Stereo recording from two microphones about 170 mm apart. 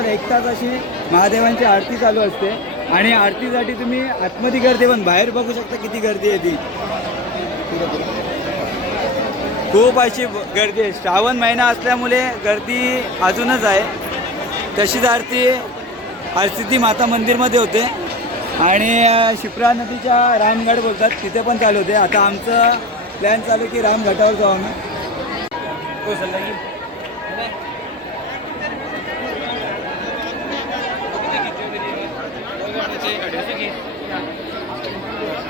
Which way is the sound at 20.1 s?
40° left (ahead or behind).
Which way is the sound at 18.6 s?
45° right (ahead or behind).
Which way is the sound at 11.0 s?
20° right (ahead or behind).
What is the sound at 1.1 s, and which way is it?
A man's voice, 50° left (ahead or behind).